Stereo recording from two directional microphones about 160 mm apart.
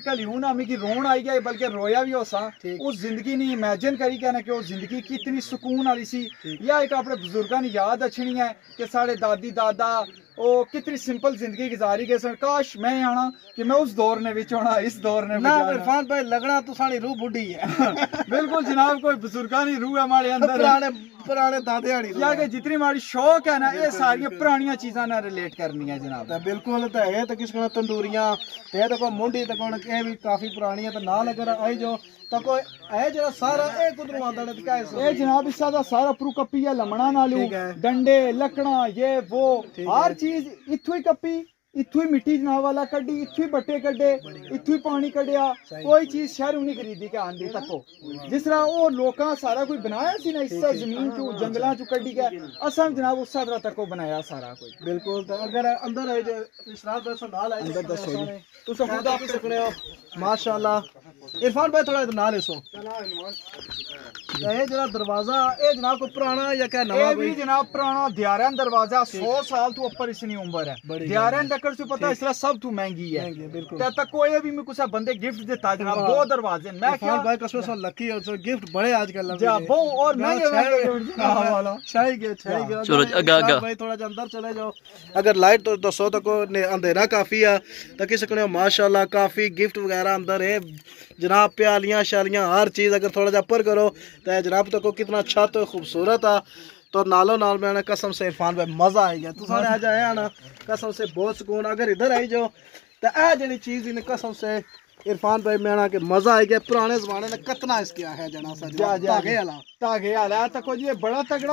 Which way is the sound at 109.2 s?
45° right (ahead or behind).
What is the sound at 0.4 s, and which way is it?
A man's voice, 25° right (ahead or behind).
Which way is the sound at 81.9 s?
60° right (ahead or behind).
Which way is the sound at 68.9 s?
25° right (ahead or behind).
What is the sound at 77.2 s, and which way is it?
Speech, 75° right (ahead or behind).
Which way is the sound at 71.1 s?
25° right (ahead or behind).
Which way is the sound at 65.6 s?
55° right (ahead or behind).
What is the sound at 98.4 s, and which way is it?
Speech, 55° right (ahead or behind).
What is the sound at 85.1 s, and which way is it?
Speech, 75° right (ahead or behind).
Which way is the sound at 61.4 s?
45° right (ahead or behind).